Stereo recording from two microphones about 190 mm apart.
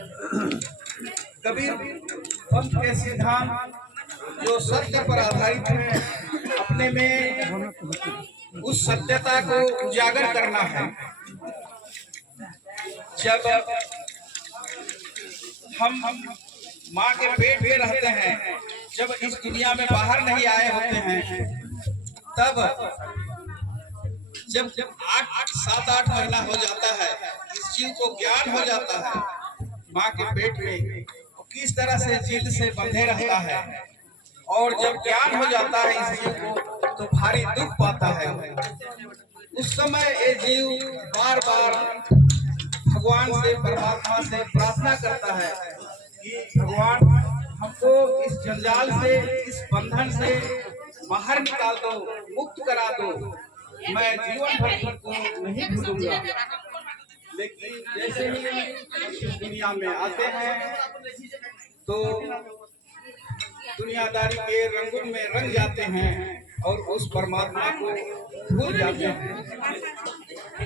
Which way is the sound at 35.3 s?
25° left (ahead or behind).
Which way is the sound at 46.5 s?
45° right (ahead or behind).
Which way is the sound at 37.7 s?
35° right (ahead or behind).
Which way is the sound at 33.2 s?
40° left (ahead or behind).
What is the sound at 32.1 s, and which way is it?
A man's voice, 35° left (ahead or behind).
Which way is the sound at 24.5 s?
70° left (ahead or behind).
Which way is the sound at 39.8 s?
50° right (ahead or behind).